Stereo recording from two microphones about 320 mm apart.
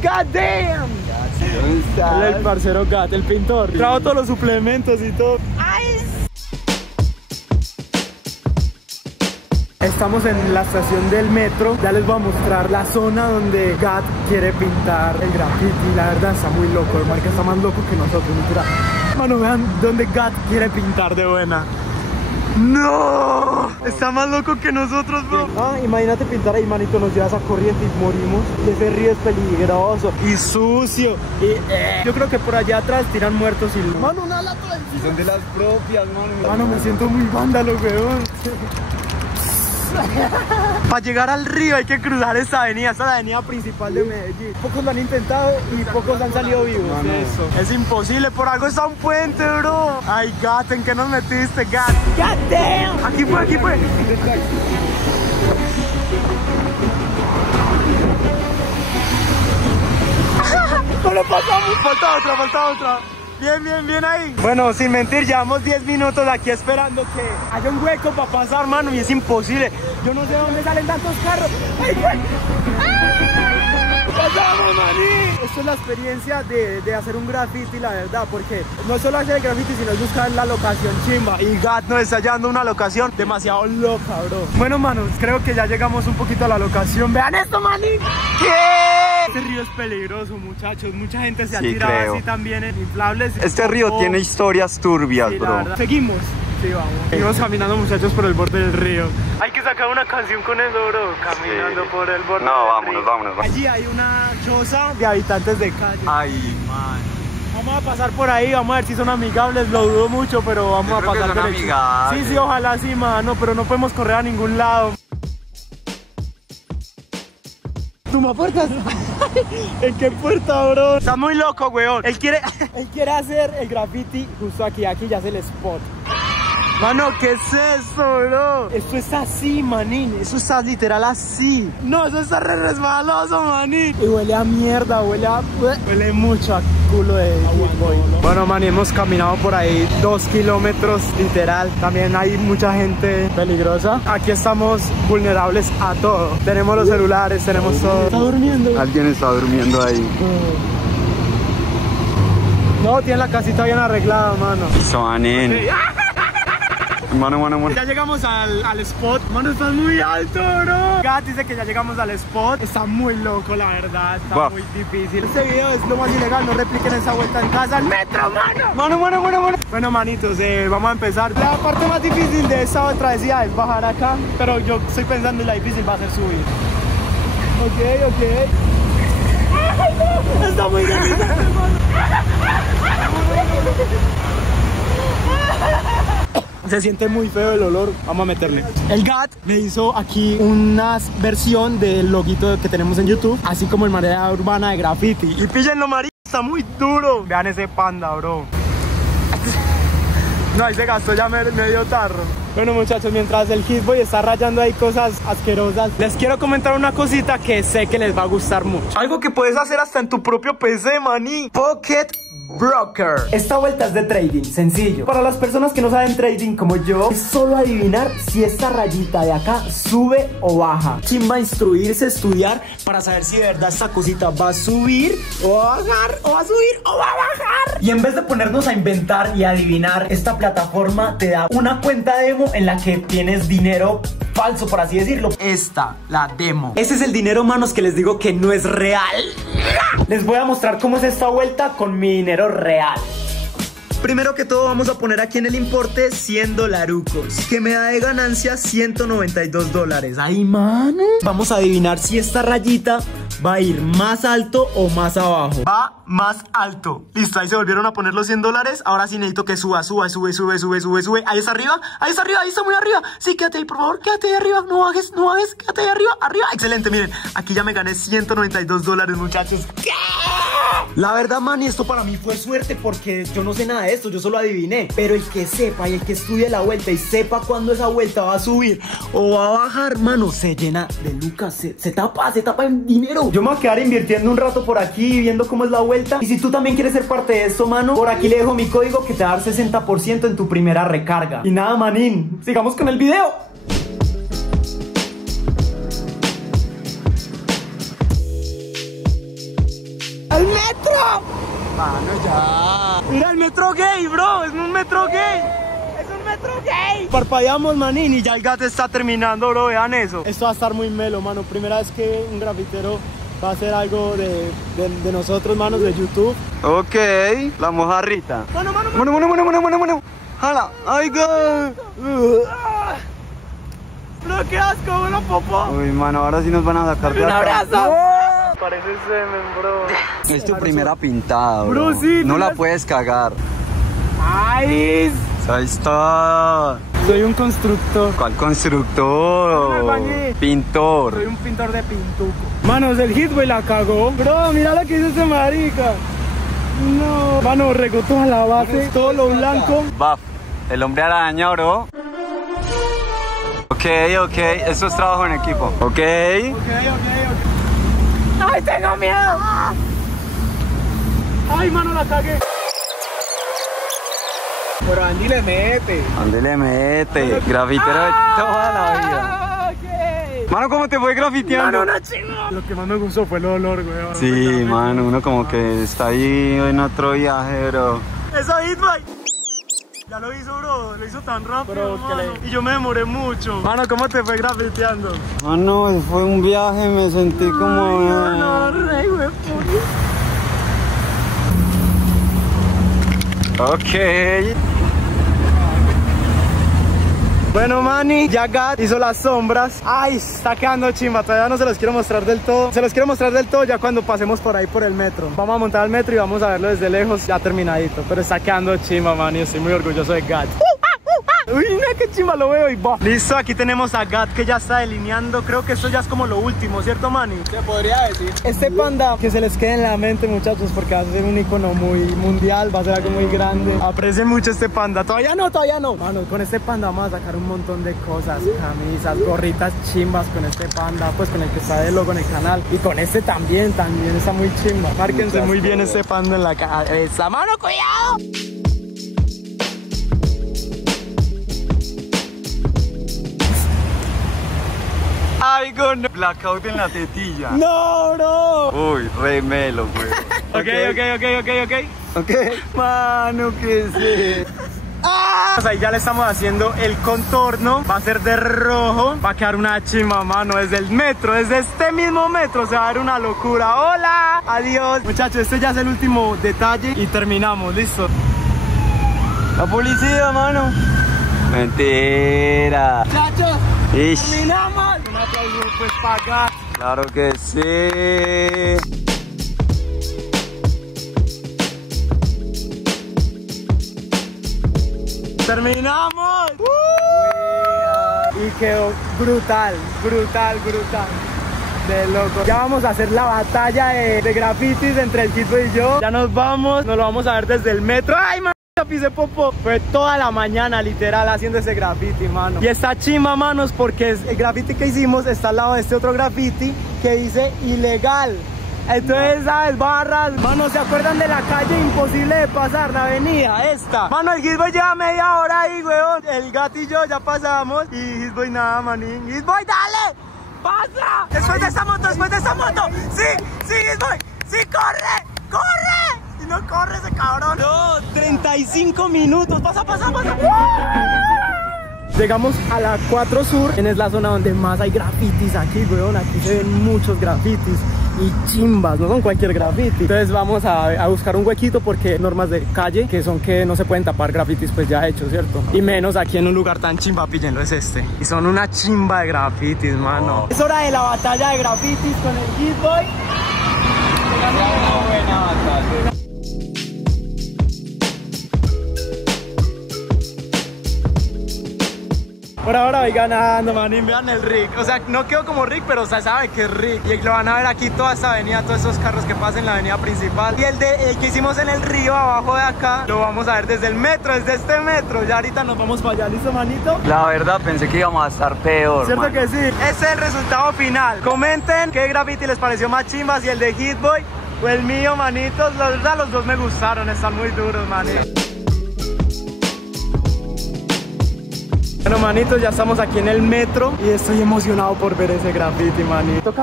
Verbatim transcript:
God damn. Él es el parcero Gat, el pintor. Trajo todos los suplementos y todo. Estamos en la estación del metro. Ya les voy a mostrar la zona donde Gat quiere pintar el graffiti. La verdad está muy loco, el marica está más loco que nosotros. Mira, mano, vean donde Gat quiere pintar de buena. ¡No! Está más loco que nosotros, bro. Ah, imagínate pintar ahí, manito, nos lleva esa corriente y morimos. Y ese río es peligroso y sucio. Y eh. yo creo que por allá atrás tiran muertos y... Mano, una lata de... Y son de las propias, mano. Mano, me siento muy vándalo, weón. Para llegar al río hay que cruzar esta avenida, esta es la avenida principal de Medellín. Pocos lo han intentado y pocos han salido vivos. No, no. Eso. Es imposible, por algo está un puente, bro. Ay, Gat, ¿en qué nos metiste, Gat? God damn. Aquí fue, aquí fue. No lo pasamos. Falta otra, falta otra. Bien, bien, bien ahí. Bueno, sin mentir, llevamos diez minutos aquí esperando que haya un hueco para pasar, mano, y es imposible. Yo no sé de dónde salen tantos carros. ¡Ay, güey! ¡Ah! ¡Pasamos, maní! Esto es la experiencia de, de hacer un graffiti, la verdad, porque no solo hacer el graffiti, sino buscar la locación chimba. Y Gat nos está llevando una locación demasiado loca, bro. Bueno, manos, creo que ya llegamos un poquito a la locación. ¡Vean esto, maní! ¿Qué? Este río es peligroso, muchachos. Mucha gente se ha sí, tirado creo. así también en inflables. Este río oh. tiene historias turbias, sí, bro. Seguimos. Sí, vamos. Seguimos caminando, muchachos, por el borde del río. Hay que sacar una canción con eso, bro. Caminando sí. por el borde no, del vámonos, río. vámonos, vámonos. Allí hay una choza de habitantes de calle. Ay, man. Vamos a pasar por ahí, vamos a ver si son amigables. Lo dudo mucho, pero vamos Yo a pasar por ahí. Sí, sí, ojalá sí, mano. Pero no podemos correr a ningún lado. ¿Toma puertas? ¿En qué puerta, bro? Está muy loco, weón. Él quiere, él quiere hacer el graffiti justo aquí. Aquí ya es el spot. Mano, ¿qué es eso, bro? Esto es así, manín. Eso está literal así. No, eso está re resbaloso, manín. Y huele a mierda, huele a... Huele mucho a culo de boy. Bueno, manín, hemos caminado por ahí dos kilómetros, literal. También hay mucha gente peligrosa. Aquí estamos vulnerables a todo. Tenemos los celulares, tenemos todo. ¿Está durmiendo? Alguien está durmiendo ahí. No, tiene la casita bien arreglada, mano. Eso, manín. Sí. Mano, mano, mano. Ya llegamos al, al spot. Mano, estás muy alto, bro. Gat dice que ya llegamos al spot. Está muy loco, la verdad. Está Buff. muy Difícil. Este video es lo más ilegal, no repliquen esa vuelta en casa al metro, mano. Mano, mano, mano, mano. Bueno, manitos, eh, vamos a empezar. La parte más difícil de esta travesía es bajar acá, pero yo estoy pensando en la difícil va a ser subir. Ok, ok. ¡Ay, no! Está muy difícil, hermano. Se siente muy feo el olor, vamos a meterle. El G A T me hizo aquí una versión del loguito que tenemos en YouTube, así como el marea urbana de graffiti. Y píllenlo, marica, está muy duro. Vean ese panda, bro. No, ahí se gastó ya medio tarro. Bueno, muchachos, mientras el Hit Boy está rayando ahí cosas asquerosas, les quiero comentar una cosita que sé que les va a gustar mucho. Algo que puedes hacer hasta en tu propio P C, maní. Pocket Broker. Esta vuelta es de trading, sencillo. Para las personas que no saben trading como yo, es solo adivinar si esta rayita de acá sube o baja. ¿Quién va a instruirse, estudiar para saber si de verdad esta cosita va a subir o va a bajar, o va a subir o va a bajar? Y en vez de ponernos a inventar y adivinar, esta plataforma te da una cuenta demo en la que tienes dinero falso, por así decirlo. Esta, la demo. Ese es el dinero, manos, que les digo que no es real. Les voy a mostrar cómo es esta vuelta con mi dinero real. Primero que todo vamos a poner aquí en el importe cien dolarucos, que me da de ganancia ciento noventa y dos dólares. Ay, mano. Vamos a adivinar si esta rayita va a ir más alto o más abajo. Va más alto. Listo, ahí se volvieron a poner los cien dólares. Ahora sí necesito que suba, suba, sube, sube, sube, sube, sube. Ahí está arriba, ahí está arriba, ahí está muy arriba. Sí, quédate ahí, por favor, quédate ahí arriba. No bajes, no bajes, quédate ahí arriba, arriba. Excelente, miren, aquí ya me gané ciento noventa y dos dólares, muchachos. ¿Qué? La verdad, man, y esto para mí fue suerte porque yo no sé nada de esto, yo solo adiviné. Pero el que sepa y el que estudie la vuelta y sepa cuándo esa vuelta va a subir o va a bajar, mano, se llena de lucas, se, se tapa, se tapa en dinero. Yo me voy a quedar invirtiendo un rato por aquí, viendo cómo es la vuelta. Y si tú también quieres ser parte de esto, mano, por aquí le dejo mi código que te va a dar sesenta por ciento en tu primera recarga. Y nada, manín, sigamos con el video. ¡Al metro! Mano, ya. Mira el metro gay, bro. Es un metro gay. Es un metro gay. Parpadeamos, manín, y ya el gas está terminando, bro. Vean eso. Esto va a estar muy melo, mano. Primera vez que un grafitero va a hacer algo de, de, de nosotros, manos, de YouTube. Ok, la mojarrita. Mano, mano, mano, mano, mano, mano, mano, mano. Jala. Ay, gas. Bro, qué asco, bro, popó. Uy, mano, ahora sí nos van a sacar de acá. Un abrazo. ¡Oh! Parece semen, bro. Es tu primera pintada, bro. Bro, sí. No la puedes cagar. ¡Ay! Ahí está. Soy un constructor. ¿Cuál constructor? Pintor. Soy un pintor de pintuco. Manos, el Hitboy la cagó. Bro, mira lo que hizo ese marica. No. Mano, regó toda la base, todo lo blanco. Buff. El hombre araña, bro. Ok, ok, eso es trabajo en equipo. Ok. Ok, ok, ok. ¡Ay, tengo miedo! ¡Ay, mano, la cagué! Pero Andy le mete. Andy le mete. Grafitero de toda la vida. Okay. Mano, ¿cómo te fue grafiteando? Mano, una chingada. Lo que más me gustó fue el olor, güey. Sí, mano, uno como que está ahí en otro viaje, bro. Eso, Hitboy. Ya lo hizo, bro, lo hizo tan rápido, bro, le... y yo me demoré mucho. Mano, ¿cómo te fue grafiteando? Mano, fue un viaje, me sentí Ay, como... No, no, rey, güey, ok. Bueno, mani, ya Gat hizo las sombras. Ay, está quedando chimba, todavía no se los quiero mostrar del todo. Se los quiero mostrar del todo ya cuando pasemos por ahí por el metro. Vamos a montar al metro y vamos a verlo desde lejos, ya terminadito. Pero está quedando chimba, mani, estoy muy orgulloso de Gat. Uy, mira qué chimba lo veo y va. Listo, aquí tenemos a Gat que ya está delineando. Creo que esto ya es como lo último, ¿cierto, Manny? Se podría decir. Este panda, que se les quede en la mente, muchachos, porque va a ser un icono muy mundial, va a ser algo muy grande. Aprecien mucho este panda. Todavía no, todavía no. Mano, con este panda vamos a sacar un montón de cosas. Camisas, gorritas chimbas con este panda, pues con el que está de logo en el canal. Y con este también, también está muy chimba. Márquense muy bien este panda en la cabeza. Mano, cuidado. Ay, con blackout en la tetilla. No, bro. Uy, re melo, güey. Ok, ok, ok, ok, ok. Ok. Mano, ¿qué es eso? ¡Ah! Pues ahí ya le estamos haciendo el contorno. Va a ser de rojo. Va a quedar una chimba, mano. Desde el metro, desde este mismo metro se va a ver una locura. ¡Hola! Adiós. Muchachos, este ya es el último detalle y terminamos, listo. La policía, mano. Mentira. Muchachos, Ish. terminamos. Un aplauso pues para acá. Claro que sí. ¡Terminamos! ¡Uh! Y quedó brutal, brutal, brutal. De loco. Ya vamos a hacer la batalla de, de grafitis entre el Hitboy y yo. Ya nos vamos, nos lo vamos a ver desde el metro. ¡Ay, man! Pisé popo. Fue toda la mañana literal haciendo ese graffiti, mano. Y está chimba, manos, porque el graffiti que hicimos está al lado de este otro graffiti que dice ilegal. Entonces, ¿sabes? Barras. Mano, ¿se acuerdan de la calle imposible de pasar? La avenida, esta. Mano, el Hitboy lleva media hora ahí, weón. El Gato y yo ya pasamos. Y Hitboy nada, manín. Hitboy, dale. ¡Pasa! Después de esta moto, después de esta moto. Sí, sí, Hitboy. Sí, corre, corre. Y no corre ese cabrón. No, treinta y cinco minutos. Pasa, pasa, pasa. Llegamos a la cuatro Sur. Es la zona donde más hay grafitis aquí, weón. Aquí se ven muchos grafitis y chimbas, no son cualquier grafiti. Entonces vamos a, a buscar un huequito porque normas de calle que son que no se pueden tapar grafitis pues ya hechos, ¿cierto? Y menos aquí en un lugar tan chimba, píllenlo, es este. Y son una chimba de grafitis, mano. Oh. Es hora de la batalla de grafitis con el Hitboy. Una buena batalla. Por ahora voy ganando, manín, vean el Rick. O sea, no quedó como Rick, pero se sabe que es Rick. Y lo van a ver aquí toda esta avenida, todos esos carros que pasan en la avenida principal. Y el, de, el que hicimos en el río, abajo de acá, lo vamos a ver desde el metro, desde este metro. Ya ahorita nos vamos para allá, ¿listo, manito? La verdad, pensé que íbamos a estar peor, ¿cierto, man? Que sí? Ese es el resultado final. Comenten qué graffiti les pareció más chimba, si el de Hitboy o el mío, manitos. La verdad, los dos me gustaron, están muy duros, manitos. Bueno, manitos, ya estamos aquí en el metro y estoy emocionado por ver ese graffiti, manito.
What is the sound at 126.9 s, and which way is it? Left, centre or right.
A man's voice, centre.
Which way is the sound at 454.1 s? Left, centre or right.
Centre.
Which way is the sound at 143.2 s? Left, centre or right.
Centre.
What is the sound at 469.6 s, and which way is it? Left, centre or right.
Speech, centre.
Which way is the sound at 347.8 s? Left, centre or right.
Centre.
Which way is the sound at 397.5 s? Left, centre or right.
Centre.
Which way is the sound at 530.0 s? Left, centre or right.
Centre.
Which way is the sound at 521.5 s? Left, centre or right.
Centre.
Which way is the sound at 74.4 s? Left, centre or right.
Left.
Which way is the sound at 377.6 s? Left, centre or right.
Centre.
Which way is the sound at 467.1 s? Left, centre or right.
Centre.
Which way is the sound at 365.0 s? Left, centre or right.
Right.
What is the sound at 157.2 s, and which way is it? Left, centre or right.
Speech, centre.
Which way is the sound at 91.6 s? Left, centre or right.
Centre.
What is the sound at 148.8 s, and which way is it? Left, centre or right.
Speech, centre.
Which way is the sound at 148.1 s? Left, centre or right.
Centre.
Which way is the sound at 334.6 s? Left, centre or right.
Centre.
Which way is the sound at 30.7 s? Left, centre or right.
Left.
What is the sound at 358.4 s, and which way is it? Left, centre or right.
Speech, centre.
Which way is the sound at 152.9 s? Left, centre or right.
Centre.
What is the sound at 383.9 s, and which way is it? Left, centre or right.
Speech, centre.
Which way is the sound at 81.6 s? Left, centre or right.
Centre.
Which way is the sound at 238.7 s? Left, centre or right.
Centre.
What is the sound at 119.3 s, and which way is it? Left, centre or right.
Speech, centre.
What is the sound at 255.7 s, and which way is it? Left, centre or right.
A man's voice, centre.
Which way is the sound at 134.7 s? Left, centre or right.
Centre.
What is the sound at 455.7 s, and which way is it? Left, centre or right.
Speech, centre.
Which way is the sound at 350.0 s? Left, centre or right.
Centre.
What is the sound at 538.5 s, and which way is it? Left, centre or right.
Speech, centre.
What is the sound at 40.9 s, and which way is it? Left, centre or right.
Speech, centre.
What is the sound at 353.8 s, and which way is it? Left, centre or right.
Speech, centre.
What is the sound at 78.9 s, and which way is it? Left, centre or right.
Speech, centre.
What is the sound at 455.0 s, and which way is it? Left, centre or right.
Wail, centre.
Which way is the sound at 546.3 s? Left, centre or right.
Left.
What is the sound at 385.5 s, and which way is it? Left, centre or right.
Speech, centre.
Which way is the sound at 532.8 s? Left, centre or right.
Centre.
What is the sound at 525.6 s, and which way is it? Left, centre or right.
Vehicle, centre.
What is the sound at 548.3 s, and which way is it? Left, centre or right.
Speech, centre.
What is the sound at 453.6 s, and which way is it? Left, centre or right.
Speech, centre.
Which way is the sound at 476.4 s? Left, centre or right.
Centre.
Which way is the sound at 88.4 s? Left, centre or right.
Centre.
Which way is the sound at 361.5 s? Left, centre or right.
Centre.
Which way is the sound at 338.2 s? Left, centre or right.
Centre.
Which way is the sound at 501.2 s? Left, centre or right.
Centre.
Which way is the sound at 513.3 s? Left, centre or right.
Centre.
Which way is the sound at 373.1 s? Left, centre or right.
Centre.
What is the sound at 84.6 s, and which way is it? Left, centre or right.
Speech, centre.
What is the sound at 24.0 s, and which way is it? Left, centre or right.
Speech, centre.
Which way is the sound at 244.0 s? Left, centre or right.
Centre.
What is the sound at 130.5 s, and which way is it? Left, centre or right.
A man's voice, centre.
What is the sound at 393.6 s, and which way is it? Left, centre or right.
Speech, centre.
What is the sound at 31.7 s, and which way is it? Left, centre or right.
Speech, centre.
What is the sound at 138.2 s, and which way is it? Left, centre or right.
Speech, centre.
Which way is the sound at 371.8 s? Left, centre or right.
Centre.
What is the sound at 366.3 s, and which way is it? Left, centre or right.
Speech, centre.